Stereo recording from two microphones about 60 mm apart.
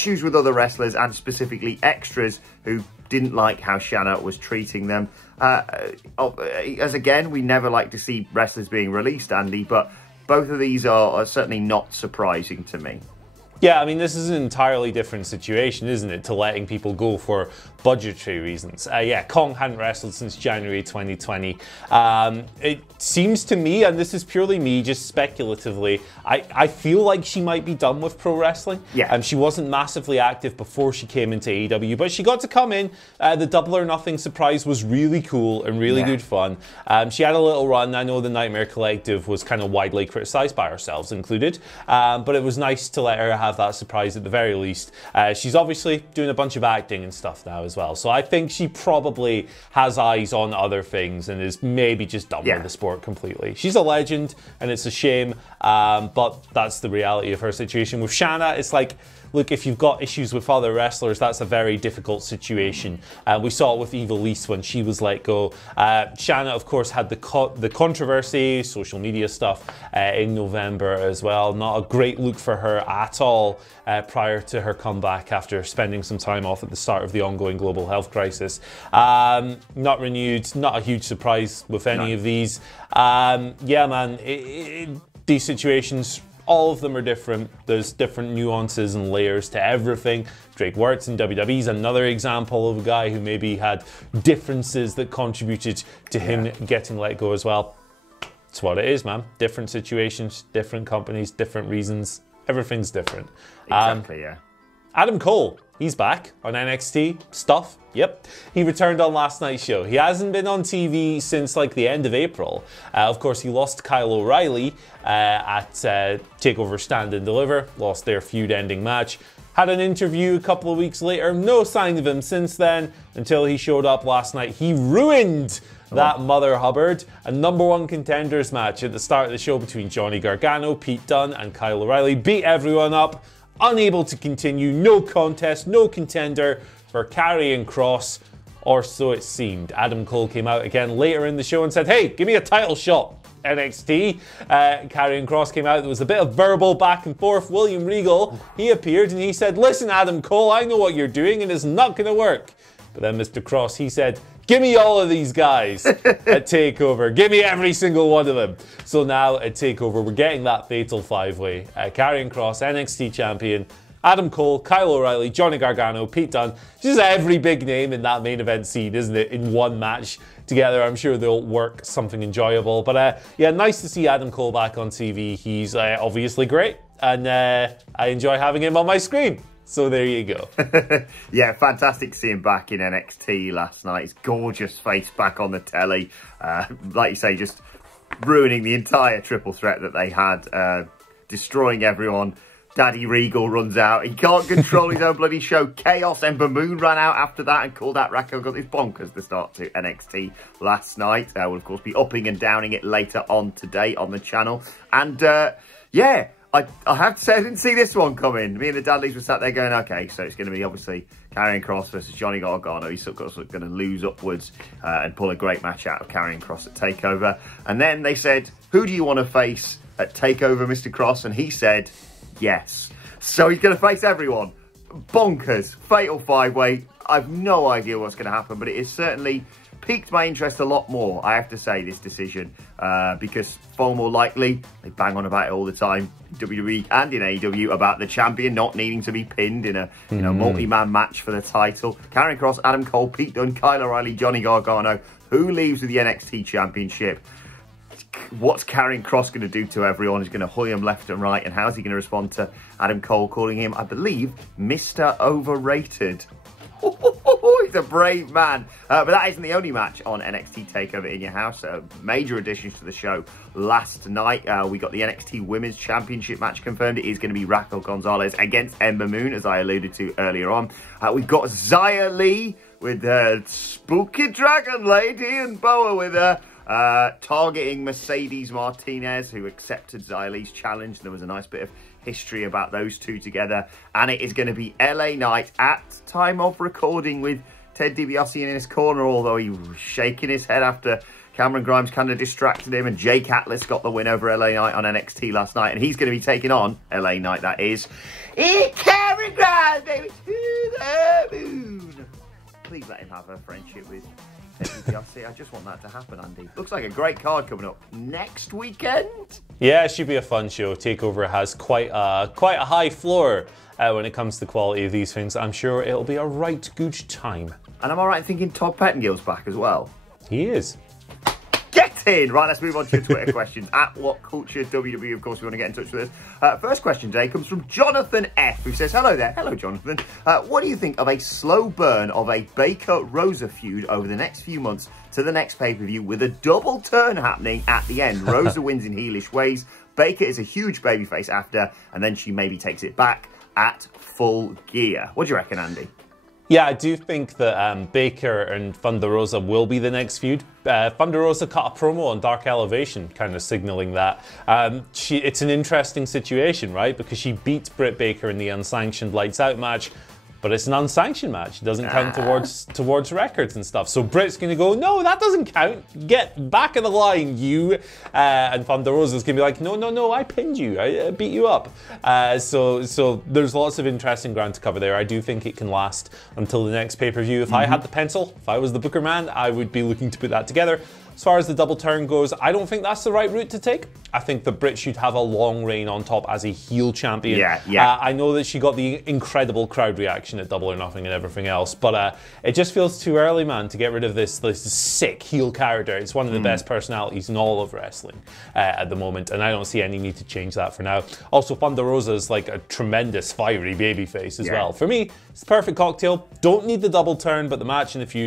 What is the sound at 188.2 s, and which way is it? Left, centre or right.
A man's voice, left.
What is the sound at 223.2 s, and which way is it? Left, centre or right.
Speech, left.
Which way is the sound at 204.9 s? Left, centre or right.
Left.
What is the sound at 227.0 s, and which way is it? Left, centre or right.
Speech, left.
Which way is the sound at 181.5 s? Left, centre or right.
Left.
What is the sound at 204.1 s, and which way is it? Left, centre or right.
Speech, left.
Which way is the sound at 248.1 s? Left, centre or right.
Left.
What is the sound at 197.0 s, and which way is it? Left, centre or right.
Speech, left.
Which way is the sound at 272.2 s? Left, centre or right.
Left.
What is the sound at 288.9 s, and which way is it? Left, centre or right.
Speech, left.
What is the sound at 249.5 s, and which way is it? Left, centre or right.
Speech, left.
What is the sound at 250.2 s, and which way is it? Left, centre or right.
Speech, left.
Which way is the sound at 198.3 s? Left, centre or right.
Left.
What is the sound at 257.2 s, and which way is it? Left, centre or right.
Speech, left.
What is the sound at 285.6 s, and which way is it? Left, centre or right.
Speech, left.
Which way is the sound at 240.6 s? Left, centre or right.
Left.